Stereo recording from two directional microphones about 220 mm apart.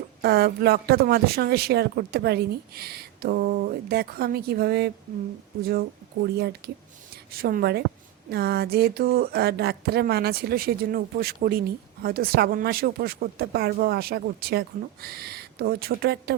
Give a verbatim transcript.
ব্লগটা তোমাদের সঙ্গে শেয়ার করতে পারিনি। তো দেখো আমি কিভাবে পুজো করি আর কি। সোমবারে যেহেতু ডাক্তারের মানা ছিল সেই জন্য উপোস করিনি, হয়তো শ্রাবণ মাসে উপোস করতে পারবো আশা করছি এখনও। তো ছোট একটা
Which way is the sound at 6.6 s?
45° right (ahead or behind).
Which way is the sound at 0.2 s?
45° right (ahead or behind).